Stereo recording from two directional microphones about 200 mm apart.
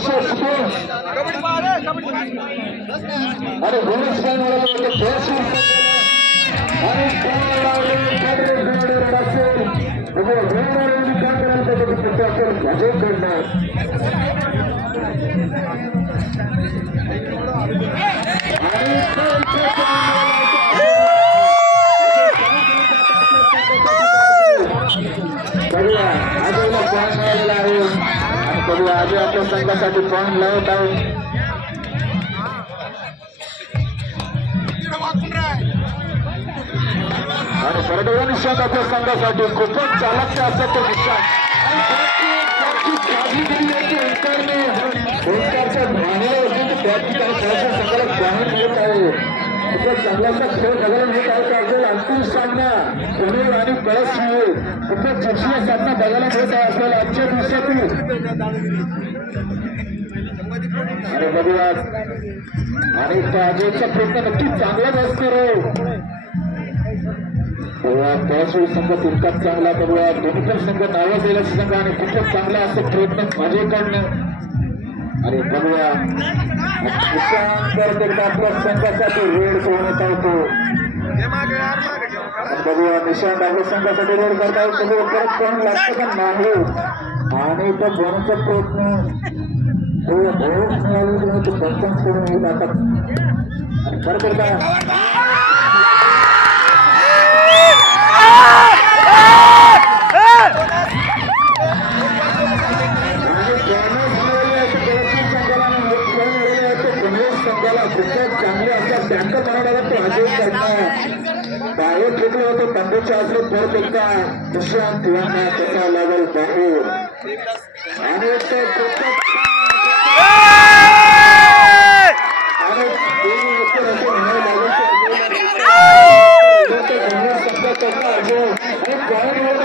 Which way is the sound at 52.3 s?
60° right (ahead or behind).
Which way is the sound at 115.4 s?
65° right (ahead or behind).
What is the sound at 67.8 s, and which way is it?
A man's voice, 60° right (ahead or behind).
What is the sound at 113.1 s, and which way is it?
A man's voice, 65° right (ahead or behind).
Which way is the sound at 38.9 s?
20° right (ahead or behind).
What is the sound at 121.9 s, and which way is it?
Run, 5° right (ahead or behind).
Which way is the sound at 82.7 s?
40° right (ahead or behind).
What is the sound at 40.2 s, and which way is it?
Speech, 35° right (ahead or behind).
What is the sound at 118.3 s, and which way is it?
A man's voice, 60° right (ahead or behind).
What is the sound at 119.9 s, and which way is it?
Cheering, 30° right (ahead or behind).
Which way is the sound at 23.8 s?
15° right (ahead or behind).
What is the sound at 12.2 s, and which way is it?
Speech, 50° right (ahead or behind).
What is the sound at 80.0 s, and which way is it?
A man's voice, 40° right (ahead or behind).